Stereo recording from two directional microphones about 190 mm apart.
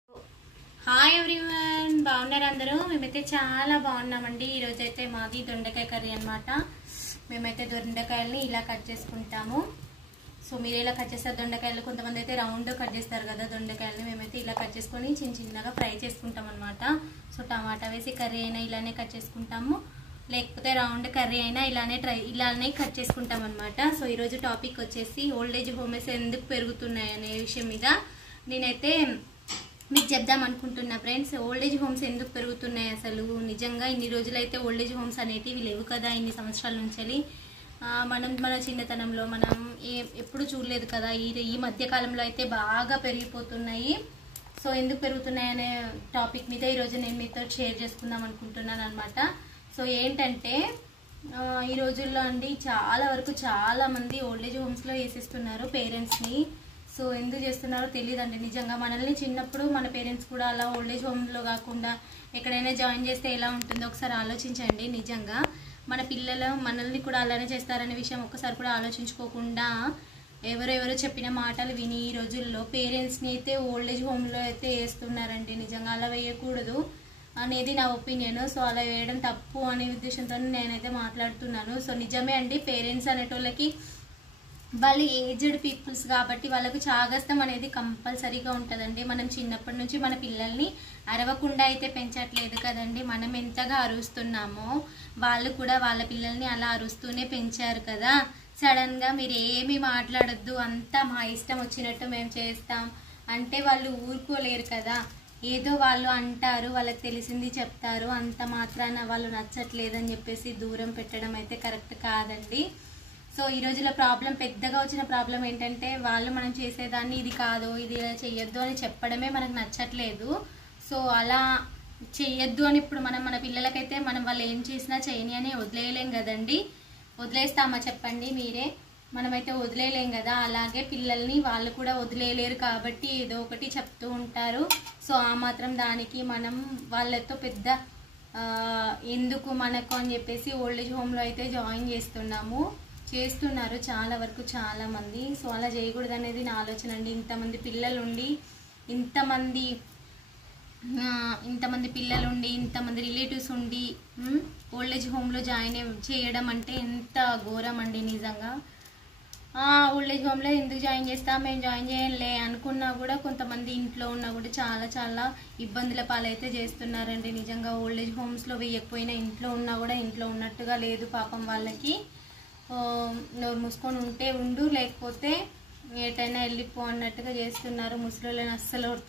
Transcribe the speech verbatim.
Hi everyone, బాగున్నారు అందరూ? మేమైతే చాలా బాగున్నామండి. ఈరోజు అయితే మాది దొండకాయ కర్రీ అనమాట. మేమైతే దొండకాయలని ఇలా కట్ చేసుకుంటాము. సో మీరు ఇలా కట్ చేస్తారు దొండకాయలు, కొంతమంది అయితే రౌండ్ కట్ చేస్తారు కదా దొండకాయలని. మేమైతే ఇలా కట్ చేసుకొని చిన్న చిన్నగా ఫ్రై చేసుకుంటాం అనమాట. సో టమాటా వేసి కర్రీ అయినా ఇలానే కట్ చేసుకుంటాము, లేకపోతే రౌండ్ కర్రీ అయినా ఇలానే ట్రై ఇలానే కట్ చేసుకుంటాం అనమాట. సో ఈరోజు టాపిక్ వచ్చేసి ఓల్డ్ ఏజ్ హోమ్స్ ఎందుకు పెరుగుతున్నాయి అనే విషయం మీద నేనైతే మీకు చెప్దాం అనుకుంటున్నా ఫ్రెండ్స్. ఓల్డ్ ఏజ్ హోమ్స్ ఎందుకు పెరుగుతున్నాయి అసలు? నిజంగా ఇన్ని రోజులైతే ఓల్డ్ ఏజ్ హోమ్స్ అనేటివి లేవు కదా, ఇన్ని సంవత్సరాల నుంచి. మనం మన చిన్నతనంలో మనం ఏ ఎప్పుడు చూడలేదు కదా. ఈ ఈ మధ్యకాలంలో అయితే బాగా పెరిగిపోతున్నాయి. సో ఎందుకు పెరుగుతున్నాయి అనే టాపిక్ మీద ఈరోజు నేను మీతో షేర్ చేసుకుందాం అనుకుంటున్నాను అనమాట. సో ఏంటంటే ఈ రోజుల్లో అండి చాలా వరకు చాలామంది ఓల్డ్ ఏజ్ హోమ్స్లో వేసేస్తున్నారు పేరెంట్స్ని. సో ఎందుకు చేస్తున్నారో తెలియదండి నిజంగా. మనల్ని చిన్నప్పుడు మన పేరెంట్స్ కూడా అలా ఓల్డ్ ఏజ్ హోమ్లో కాకుండా ఎక్కడైనా జాయిన్ చేస్తే ఎలా ఉంటుందో ఒకసారి ఆలోచించండి. నిజంగా మన పిల్లలు మనల్ని కూడా అలానే చేస్తారనే విషయం ఒక్కసారి కూడా ఆలోచించుకోకుండా ఎవరెవరో చెప్పిన మాటలు విని ఈ రోజుల్లో పేరెంట్స్ని అయితే ఓల్డ్ ఏజ్ హోమ్లో అయితే వేస్తున్నారండి. నిజంగా అలా వేయకూడదు అనేది నా ఒపీనియన్. సో అలా వేయడం తప్పు అనే ఉద్దేశంతో నేనైతే మాట్లాడుతున్నాను. సో నిజమే అండి, పేరెంట్స్ అనేటోళ్ళకి వాళ్ళు ఏజ్డ్ పీపుల్స్ కాబట్టి వాళ్ళకు చాగస్తం అనేది కంపల్సరీగా ఉంటుందండి. మనం చిన్నప్పటి నుంచి మన పిల్లల్ని అరవకుండా అయితే పెంచట్లేదు కదండి. మనం ఎంతగా అరుస్తున్నామో వాళ్ళు కూడా వాళ్ళ పిల్లల్ని అలా అరుస్తూనే పెంచారు కదా. సడన్గా మీరు ఏమీ మాట్లాడొద్దు, అంతా మా ఇష్టం వచ్చినట్టు మేము చేస్తాం అంటే వాళ్ళు ఊరుకోలేరు కదా. ఏదో వాళ్ళు అంటారు, వాళ్ళకి తెలిసింది చెప్తారు, అంత మాత్రాన వాళ్ళు నచ్చట్లేదని చెప్పేసి దూరం పెట్టడం అయితే కరెక్ట్ కాదండి. సో ఈ రోజుల ప్రాబ్లం, పెద్దగా వచ్చిన ప్రాబ్లం ఏంటంటే వాళ్ళు మనం చేసేదాన్ని ఇది కాదు ఇది ఇలా చెయ్యొద్దు అని చెప్పడమే మనకు నచ్చట్లేదు. సో అలా చెయ్యొద్దు అని ఇప్పుడు మనం మన పిల్లలకైతే మనం వాళ్ళు ఏం చేసినా చేయని అని వదిలేయలేం కదండి. వదిలేస్తామా చెప్పండి మీరే? మనమైతే వదిలేయలేం కదా. అలాగే పిల్లల్ని వాళ్ళు కూడా వదిలేయలేరు కాబట్టి ఏదో ఒకటి చెప్తూ ఉంటారు. సో ఆ మాత్రం దానికి మనం వాళ్ళతో పెద్ద ఎందుకు మనకు అని చెప్పేసి ఓల్డ్ ఏజ్ హోమ్లో అయితే జాయిన్ చేస్తున్నాము చేస్తున్నారు చాలా వరకు చాలా మంది. సో అలా చేయకూడదు అనేది నా ఆలోచన అండి. ఇంతమంది పిల్లలుండి ఇంతమంది ఇంతమంది పిల్లలుండి ఇంతమంది రిలేటివ్స్ ఉండి ఓల్డ్ ఏజ్ హోమ్లో జాయిన్ చేయడం అంటే ఎంత ఘోరం అండి నిజంగా. ఓల్డ్ ఏజ్ హోమ్లో ఎందుకు జాయిన్ చేస్తాం, మేము జాయిన్ చేయలే అనుకున్నా కూడా కొంతమంది ఇంట్లో ఉన్నా కూడా చాలా చాలా ఇబ్బందుల పాలైతే చేస్తున్నారండి నిజంగా. ఓల్డ్ ఏజ్ హోమ్స్లో వేయకపోయినా ఇంట్లో ఉన్నా కూడా ఇంట్లో ఉన్నట్టుగా లేదు పాపం వాళ్ళకి. నోరు మూసుకొని ఉంటే ఉండు, లేకపోతే ఏటైనా వెళ్ళిపో అన్నట్టుగా చేస్తున్నారు. ముసలిళ్ళని అస్సలు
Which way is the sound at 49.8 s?
10° left (ahead or behind).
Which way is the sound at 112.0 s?
10° left (ahead or behind).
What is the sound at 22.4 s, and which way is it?
A woman's voice, centre (ahead or behind).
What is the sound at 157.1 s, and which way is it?
A woman's voice, centre (ahead or behind).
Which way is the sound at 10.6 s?
15° left (ahead or behind).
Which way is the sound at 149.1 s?
10° left (ahead or behind).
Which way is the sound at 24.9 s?
10° left (ahead or behind).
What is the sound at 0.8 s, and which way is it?
A woman's voice, 10° left (ahead or behind).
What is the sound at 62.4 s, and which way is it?
A woman's voice, 10° left (ahead or behind).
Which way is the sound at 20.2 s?
5° right (ahead or behind).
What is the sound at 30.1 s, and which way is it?
A woman's voice, 5° left (ahead or behind).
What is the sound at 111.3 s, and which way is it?
A woman's voice, 10° left (ahead or behind).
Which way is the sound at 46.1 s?
10° left (ahead or behind).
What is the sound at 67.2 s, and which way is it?
A woman's voice, 5° right (ahead or behind).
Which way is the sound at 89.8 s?
10° left (ahead or behind).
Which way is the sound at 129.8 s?
10° left (ahead or behind).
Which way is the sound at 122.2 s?
Centre (ahead or behind).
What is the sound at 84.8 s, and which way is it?
A woman's voice, 10° left (ahead or behind).